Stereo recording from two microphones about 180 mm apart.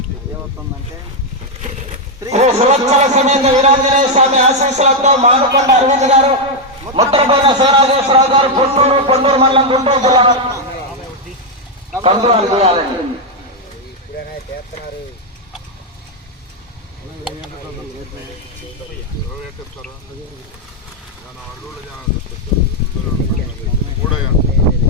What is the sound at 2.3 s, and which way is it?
A man's voice, 35° right (ahead or behind).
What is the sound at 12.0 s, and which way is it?
A man's voice, 35° right (ahead or behind).